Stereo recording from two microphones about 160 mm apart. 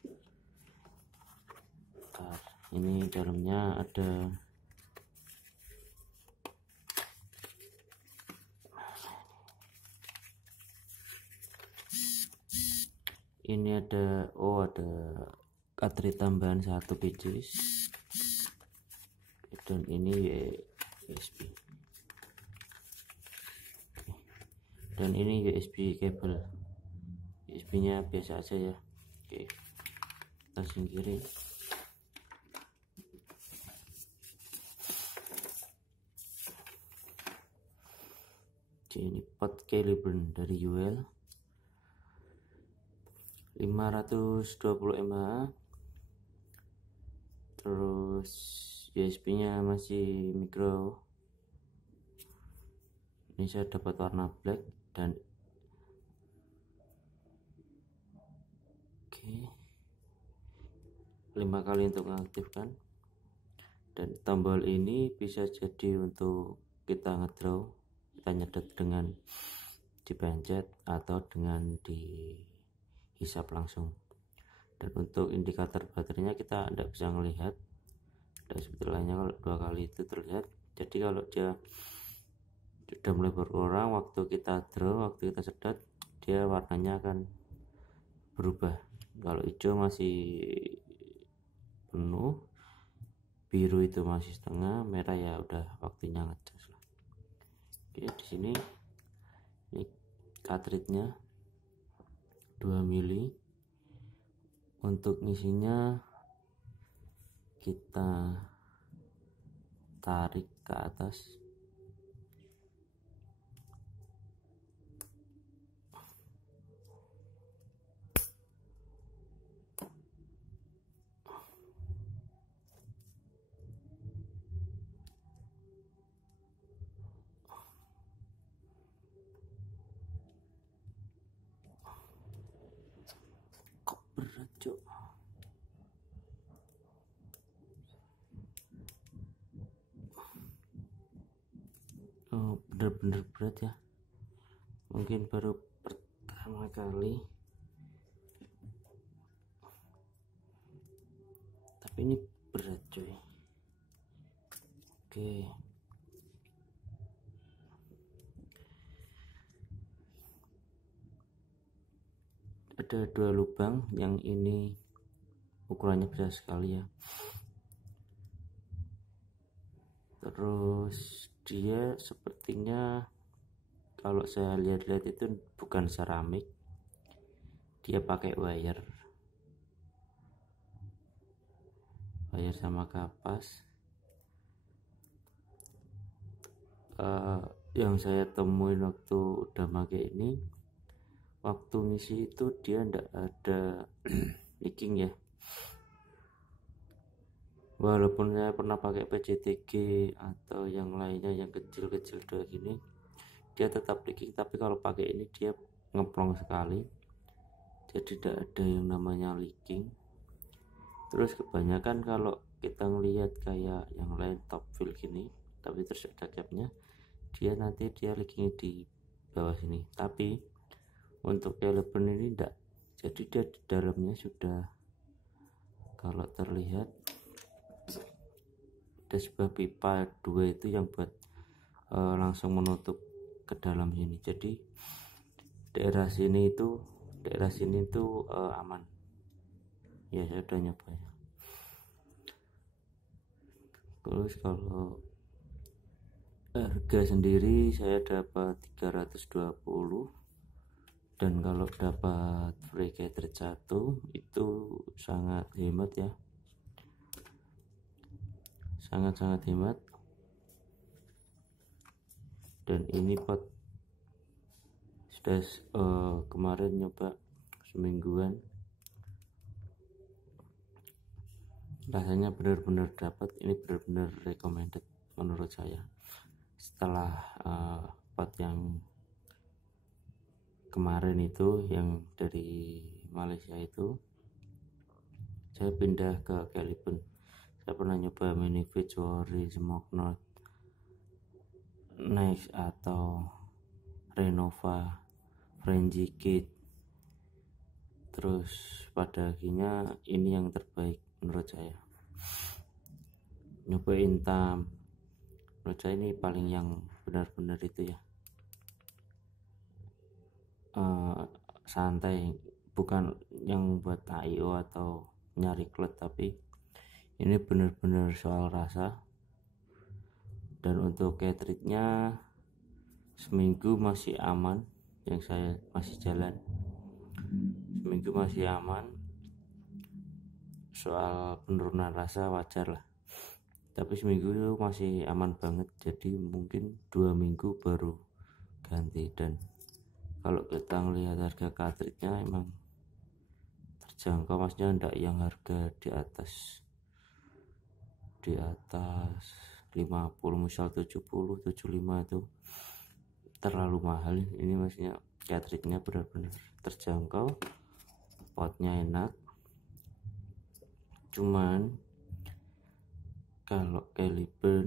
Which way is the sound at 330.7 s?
40° right (ahead or behind).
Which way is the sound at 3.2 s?
30° right (ahead or behind).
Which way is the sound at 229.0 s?
30° right (ahead or behind).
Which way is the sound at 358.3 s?
30° right (ahead or behind).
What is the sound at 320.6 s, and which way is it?
Speech, 30° right (ahead or behind).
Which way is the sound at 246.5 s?
30° right (ahead or behind).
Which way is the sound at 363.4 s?
35° right (ahead or behind).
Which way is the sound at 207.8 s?
35° right (ahead or behind).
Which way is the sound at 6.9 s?
25° left (ahead or behind).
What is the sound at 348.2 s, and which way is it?
Speech, 35° right (ahead or behind).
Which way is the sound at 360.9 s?
35° right (ahead or behind).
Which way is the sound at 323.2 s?
35° right (ahead or behind).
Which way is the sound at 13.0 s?
30° right (ahead or behind).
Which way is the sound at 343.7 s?
35° right (ahead or behind).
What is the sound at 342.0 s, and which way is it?
Speech, 30° right (ahead or behind).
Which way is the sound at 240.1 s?
30° right (ahead or behind).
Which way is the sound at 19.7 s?
35° right (ahead or behind).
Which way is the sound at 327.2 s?
35° right (ahead or behind).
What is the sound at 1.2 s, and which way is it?
Writing, centre (ahead or behind).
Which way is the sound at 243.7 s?
30° right (ahead or behind).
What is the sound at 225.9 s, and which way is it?
Speech, 30° right (ahead or behind).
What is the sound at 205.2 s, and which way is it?
Speech, 30° right (ahead or behind).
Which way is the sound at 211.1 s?
30° right (ahead or behind).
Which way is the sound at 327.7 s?
35° right (ahead or behind).